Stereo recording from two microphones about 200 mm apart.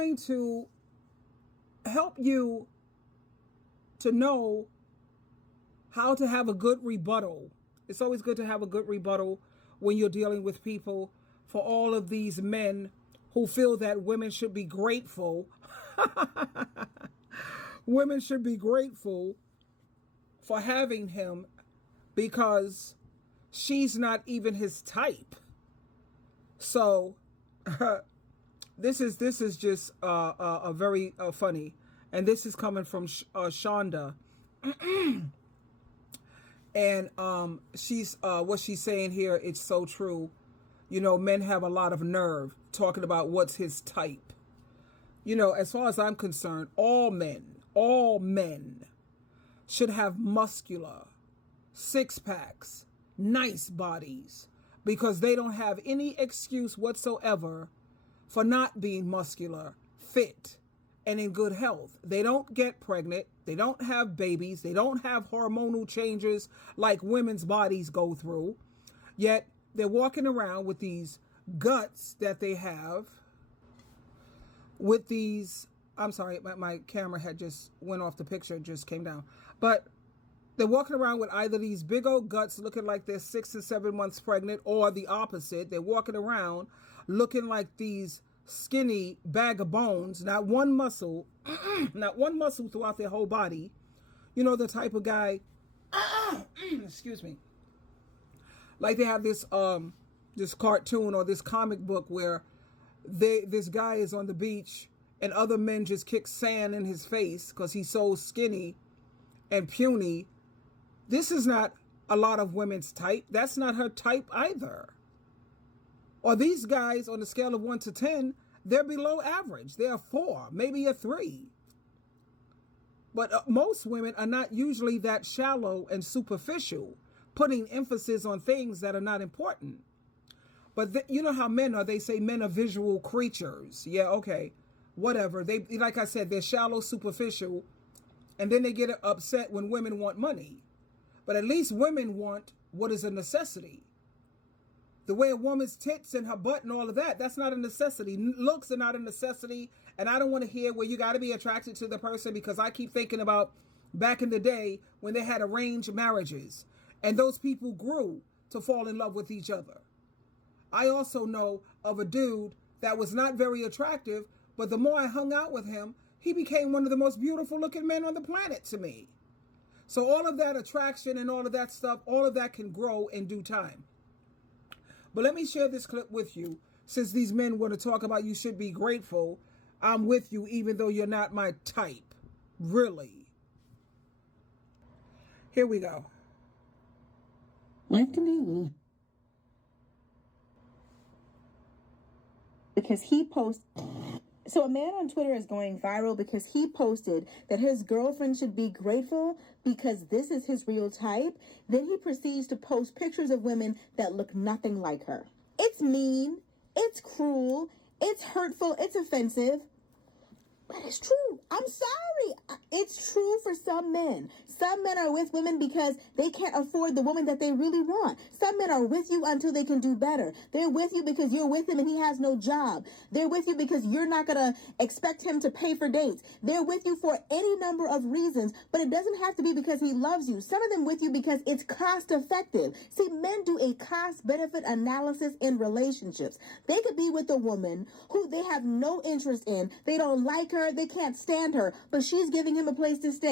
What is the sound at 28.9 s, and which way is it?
A man's voice, 10° right (ahead or behind).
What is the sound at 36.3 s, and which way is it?
A man's voice, 15° right (ahead or behind).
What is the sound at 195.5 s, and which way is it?
Speech, centre (ahead or behind).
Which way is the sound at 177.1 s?
15° right (ahead or behind).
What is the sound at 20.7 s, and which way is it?
Speech, 10° right (ahead or behind).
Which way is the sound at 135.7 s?
15° right (ahead or behind).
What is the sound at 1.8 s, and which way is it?
Speech, 10° right (ahead or behind).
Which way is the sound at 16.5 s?
Centre (ahead or behind).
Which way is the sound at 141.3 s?
15° right (ahead or behind).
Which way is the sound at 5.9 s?
15° right (ahead or behind).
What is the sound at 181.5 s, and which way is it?
A man's voice, 15° right (ahead or behind).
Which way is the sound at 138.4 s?
15° right (ahead or behind).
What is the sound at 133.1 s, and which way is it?
Speech, 15° right (ahead or behind).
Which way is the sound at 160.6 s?
20° right (ahead or behind).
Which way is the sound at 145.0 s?
15° right (ahead or behind).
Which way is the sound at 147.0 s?
15° right (ahead or behind).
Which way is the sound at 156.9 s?
15° right (ahead or behind).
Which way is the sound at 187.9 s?
15° left (ahead or behind).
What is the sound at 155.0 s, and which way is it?
A man's voice, 15° right (ahead or behind).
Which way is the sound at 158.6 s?
15° right (ahead or behind).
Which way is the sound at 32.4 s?
10° right (ahead or behind).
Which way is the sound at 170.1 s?
15° right (ahead or behind).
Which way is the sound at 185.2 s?
10° right (ahead or behind).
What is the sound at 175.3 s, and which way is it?
A man's voice, 15° right (ahead or behind).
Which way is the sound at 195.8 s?
15° left (ahead or behind).